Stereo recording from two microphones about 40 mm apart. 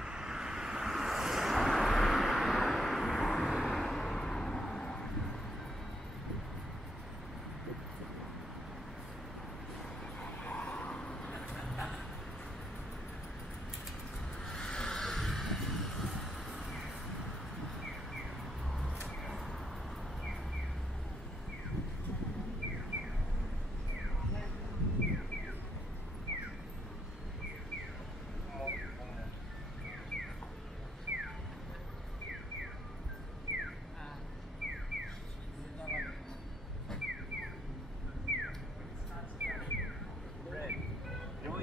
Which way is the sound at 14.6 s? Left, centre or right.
Centre.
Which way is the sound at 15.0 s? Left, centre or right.
Centre.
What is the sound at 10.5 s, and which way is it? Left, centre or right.
Vehicle, left.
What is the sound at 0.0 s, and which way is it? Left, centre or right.
Vehicle, centre.